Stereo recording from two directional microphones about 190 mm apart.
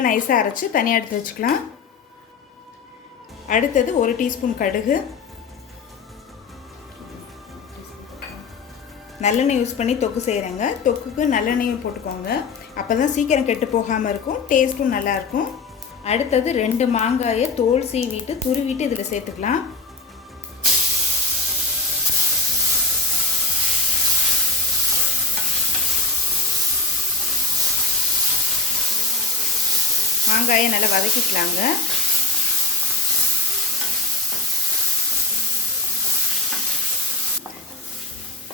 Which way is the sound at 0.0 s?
45° left (ahead or behind).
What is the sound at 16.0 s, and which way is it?
A woman's voice, 35° left (ahead or behind).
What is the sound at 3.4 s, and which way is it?
Speech, 45° left (ahead or behind).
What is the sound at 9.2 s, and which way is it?
A woman's voice, 35° left (ahead or behind).